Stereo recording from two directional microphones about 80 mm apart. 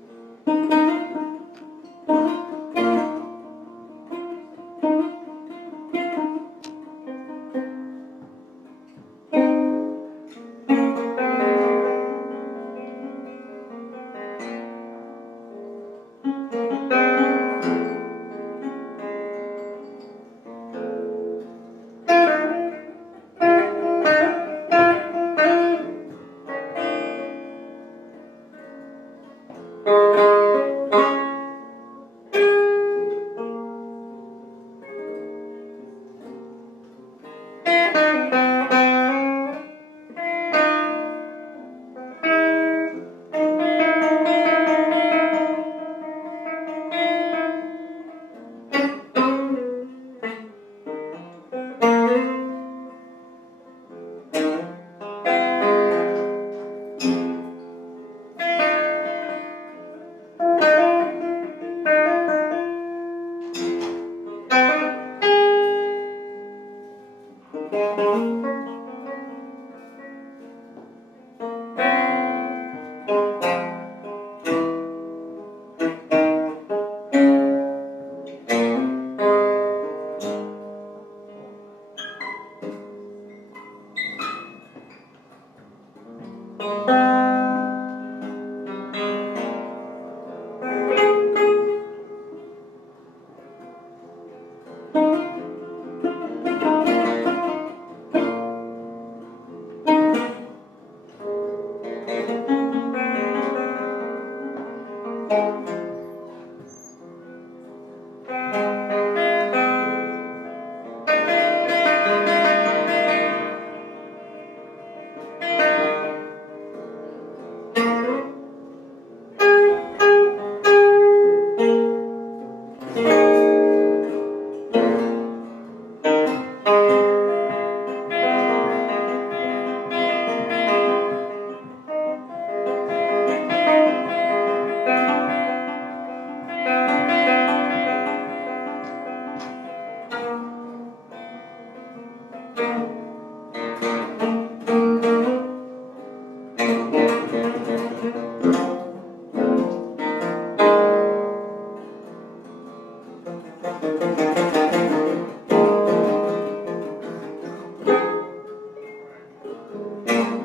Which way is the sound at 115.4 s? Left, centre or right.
Left.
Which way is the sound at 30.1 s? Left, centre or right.
Left.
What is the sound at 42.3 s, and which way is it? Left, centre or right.
Music, centre.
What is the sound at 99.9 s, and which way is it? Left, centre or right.
Guitar, left.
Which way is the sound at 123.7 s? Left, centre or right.
Left.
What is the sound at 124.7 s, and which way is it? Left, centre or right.
Music, left.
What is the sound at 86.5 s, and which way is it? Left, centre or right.
Music, left.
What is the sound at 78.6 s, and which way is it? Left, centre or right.
Music, left.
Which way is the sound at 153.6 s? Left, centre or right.
Left.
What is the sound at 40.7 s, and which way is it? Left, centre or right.
Church bell, left.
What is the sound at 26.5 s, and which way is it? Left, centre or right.
Music, left.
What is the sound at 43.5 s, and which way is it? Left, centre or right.
Music, left.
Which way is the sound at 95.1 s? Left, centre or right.
Left.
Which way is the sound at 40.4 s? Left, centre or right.
Left.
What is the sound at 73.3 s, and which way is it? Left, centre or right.
Music, left.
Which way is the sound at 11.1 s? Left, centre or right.
Left.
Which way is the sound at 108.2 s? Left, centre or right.
Left.